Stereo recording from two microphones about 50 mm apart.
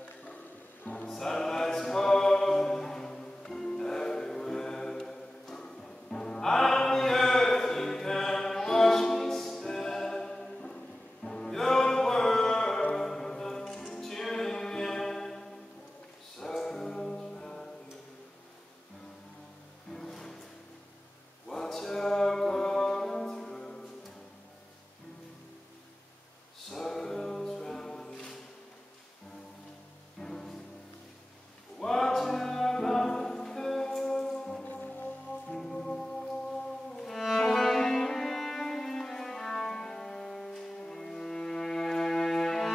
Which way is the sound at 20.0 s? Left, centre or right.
Centre.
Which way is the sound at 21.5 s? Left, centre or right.
Centre.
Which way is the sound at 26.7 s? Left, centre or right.
Centre.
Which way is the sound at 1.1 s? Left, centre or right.
Centre.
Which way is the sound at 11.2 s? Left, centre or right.
Centre.